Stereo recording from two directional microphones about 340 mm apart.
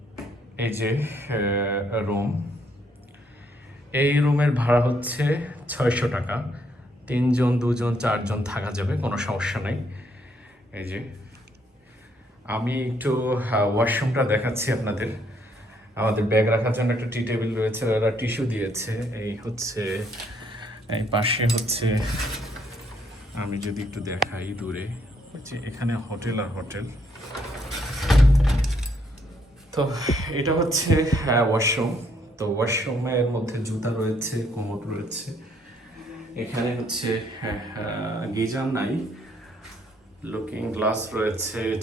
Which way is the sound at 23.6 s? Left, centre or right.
Centre.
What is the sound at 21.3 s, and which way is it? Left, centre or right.
A man's voice, centre.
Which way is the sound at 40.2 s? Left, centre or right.
Centre.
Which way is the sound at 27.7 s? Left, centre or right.
Centre.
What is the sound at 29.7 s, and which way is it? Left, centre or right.
A man's voice, centre.